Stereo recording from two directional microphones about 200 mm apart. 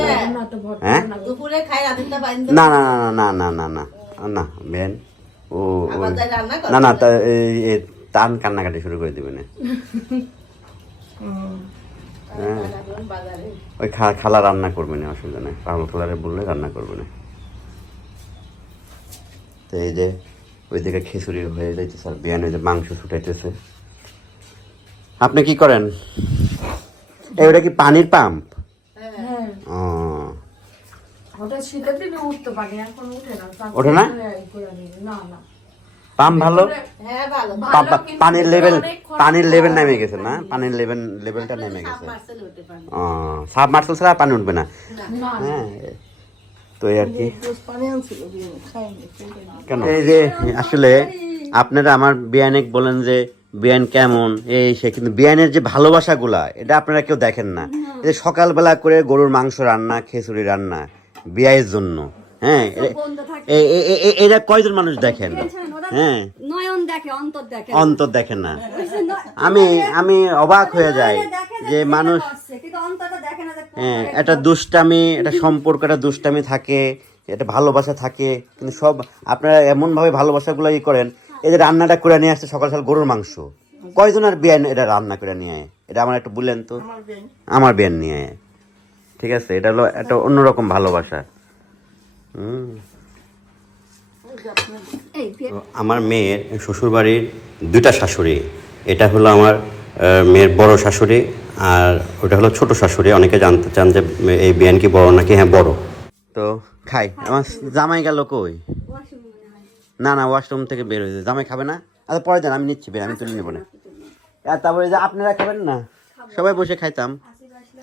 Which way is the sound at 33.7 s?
10° right (ahead or behind).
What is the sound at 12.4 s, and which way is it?
A man's voice, 10° right (ahead or behind).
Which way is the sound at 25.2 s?
20° right (ahead or behind).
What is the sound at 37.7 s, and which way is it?
A man's voice, 10° right (ahead or behind).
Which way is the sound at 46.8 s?
10° right (ahead or behind).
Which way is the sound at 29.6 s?
20° right (ahead or behind).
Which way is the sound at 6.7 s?
10° right (ahead or behind).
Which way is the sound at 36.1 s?
10° right (ahead or behind).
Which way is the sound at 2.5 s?
15° right (ahead or behind).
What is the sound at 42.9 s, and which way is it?
A man's voice, 10° right (ahead or behind).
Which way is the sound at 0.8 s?
10° right (ahead or behind).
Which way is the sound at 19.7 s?
20° right (ahead or behind).